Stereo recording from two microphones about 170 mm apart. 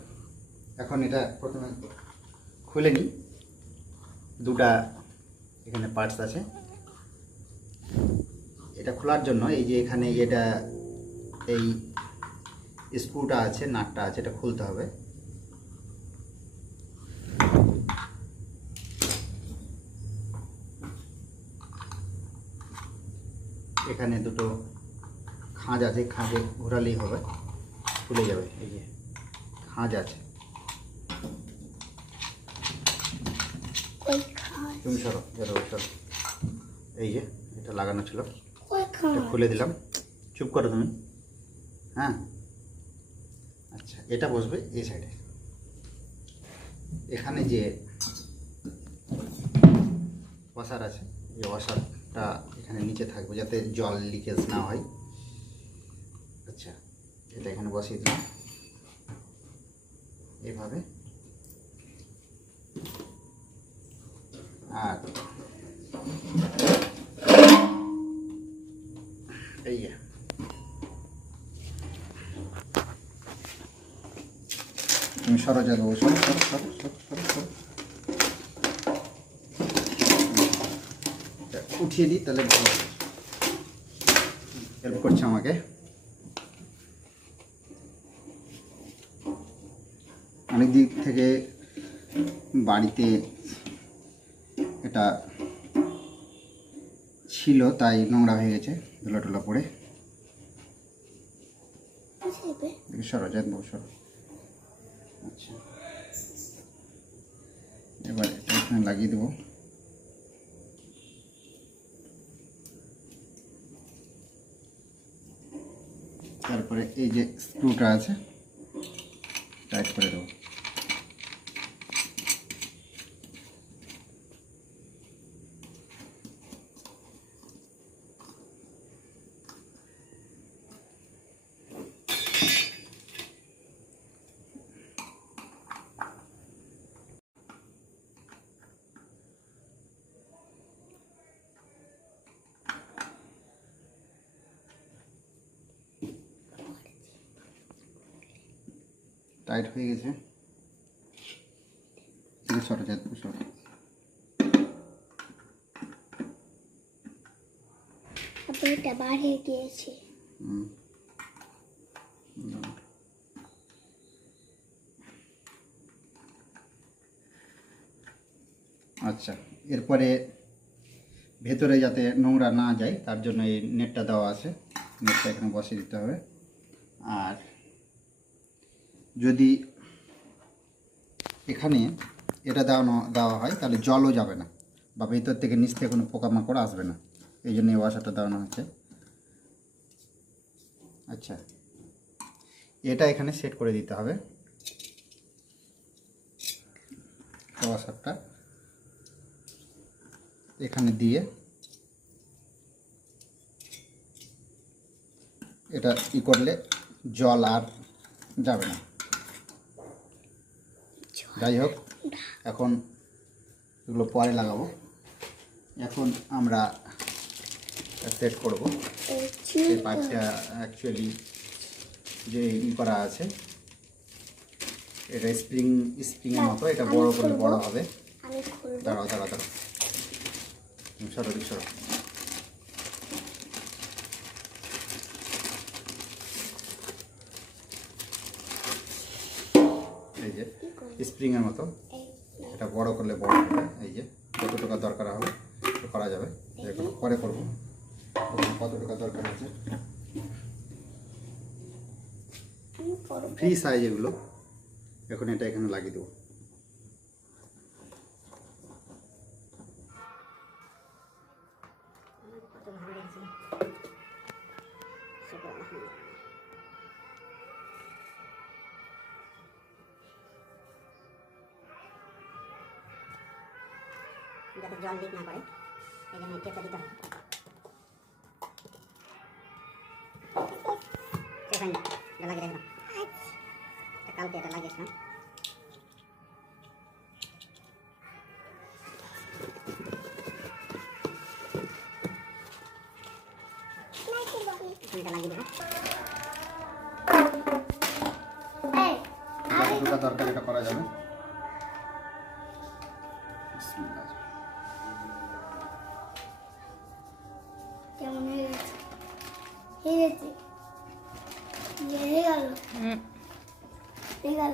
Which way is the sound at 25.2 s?
5° right (ahead or behind).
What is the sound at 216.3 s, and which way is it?
Speech, 10° left (ahead or behind).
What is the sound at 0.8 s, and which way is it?
Speech, 5° right (ahead or behind).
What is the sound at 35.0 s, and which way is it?
A man's voice, centre (ahead or behind).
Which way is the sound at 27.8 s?
5° left (ahead or behind).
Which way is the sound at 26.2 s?
5° left (ahead or behind).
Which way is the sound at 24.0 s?
5° right (ahead or behind).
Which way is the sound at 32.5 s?
10° left (ahead or behind).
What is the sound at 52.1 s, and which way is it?
Speech, 5° right (ahead or behind).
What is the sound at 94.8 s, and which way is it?
Speech, 5° left (ahead or behind).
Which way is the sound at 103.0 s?
5° right (ahead or behind).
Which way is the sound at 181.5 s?
Centre (ahead or behind).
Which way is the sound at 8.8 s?
5° right (ahead or behind).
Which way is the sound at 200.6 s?
15° right (ahead or behind).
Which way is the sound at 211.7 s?
60° right (ahead or behind).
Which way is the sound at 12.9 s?
Centre (ahead or behind).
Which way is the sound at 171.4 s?
Centre (ahead or behind).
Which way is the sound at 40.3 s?
5° right (ahead or behind).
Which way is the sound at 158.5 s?
40° right (ahead or behind).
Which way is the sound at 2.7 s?
10° right (ahead or behind).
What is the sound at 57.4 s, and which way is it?
Speech, centre (ahead or behind).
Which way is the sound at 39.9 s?
20° right (ahead or behind).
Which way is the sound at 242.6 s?
10° left (ahead or behind).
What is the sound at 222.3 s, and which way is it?
Speech, 5° left (ahead or behind).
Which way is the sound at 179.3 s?
5° left (ahead or behind).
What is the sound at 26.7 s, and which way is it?
A man's voice, 5° right (ahead or behind).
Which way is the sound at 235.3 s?
5° left (ahead or behind).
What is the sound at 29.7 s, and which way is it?
Speech, 10° right (ahead or behind).